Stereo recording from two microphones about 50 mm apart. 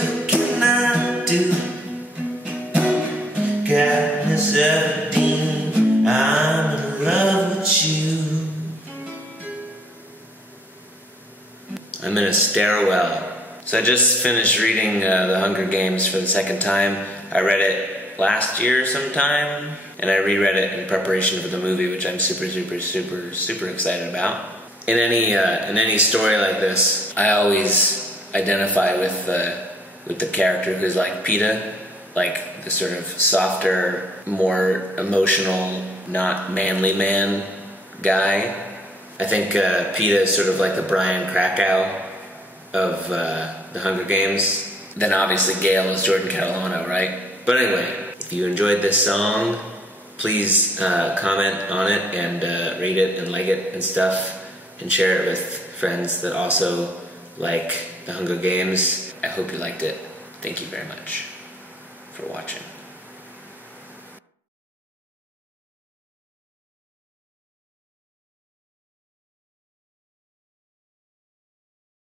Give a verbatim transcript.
What can I do? Got me seventeen, I'm in love with you. I'm in a stairwell. So I just finished reading uh, The Hunger Games for the second time. I read it last year sometime, and I reread it in preparation for the movie, which I'm super, super, super, super excited about. In any uh, in any story like this, I always identify with the with the character who's like Peeta, like the sort of softer, more emotional, not manly man guy. I think uh, Peeta is sort of like the Brian Krakow of uh, The Hunger Games. Then obviously Gale is Jordan Catalano, right? But anyway, if you enjoyed this song, please uh, comment on it and uh, rate it and like it and stuff, and share it with friends that also like The Hunger Games. I hope you liked it. Thank you very much for watching.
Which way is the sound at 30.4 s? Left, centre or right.
Centre.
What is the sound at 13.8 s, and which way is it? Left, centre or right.
A man's voice, left.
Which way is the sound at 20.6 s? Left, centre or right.
Left.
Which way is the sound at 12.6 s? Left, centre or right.
Right.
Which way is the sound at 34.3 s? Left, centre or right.
Right.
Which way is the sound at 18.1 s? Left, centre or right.
Left.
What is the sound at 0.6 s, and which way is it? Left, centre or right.
Music, right.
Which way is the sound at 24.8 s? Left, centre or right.
Right.